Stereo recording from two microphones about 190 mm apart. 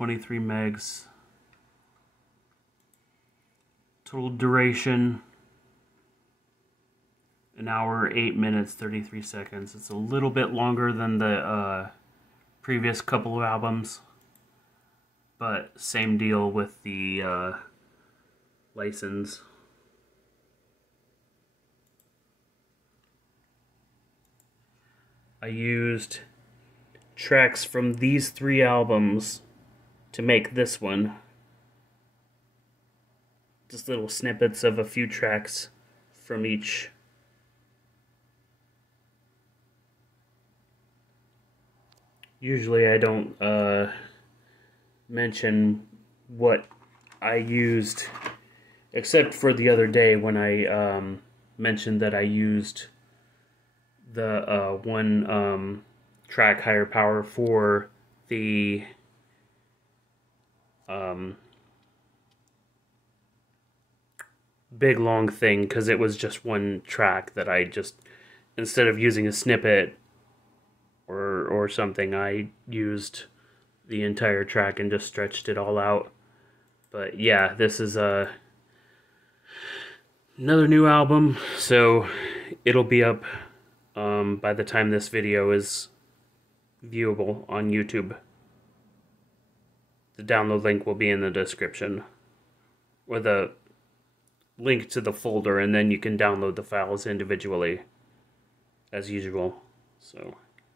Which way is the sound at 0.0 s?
5° left (ahead or behind).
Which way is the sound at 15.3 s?
5° left (ahead or behind).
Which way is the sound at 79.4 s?
Centre (ahead or behind).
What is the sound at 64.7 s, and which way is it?
Speech, centre (ahead or behind).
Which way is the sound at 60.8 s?
Centre (ahead or behind).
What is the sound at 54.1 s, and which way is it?
Speech, 15° left (ahead or behind).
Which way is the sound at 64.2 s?
Centre (ahead or behind).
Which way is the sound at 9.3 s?
Centre (ahead or behind).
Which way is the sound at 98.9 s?
Centre (ahead or behind).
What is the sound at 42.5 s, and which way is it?
Speech, 25° left (ahead or behind).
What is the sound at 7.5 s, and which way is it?
Speech, centre (ahead or behind).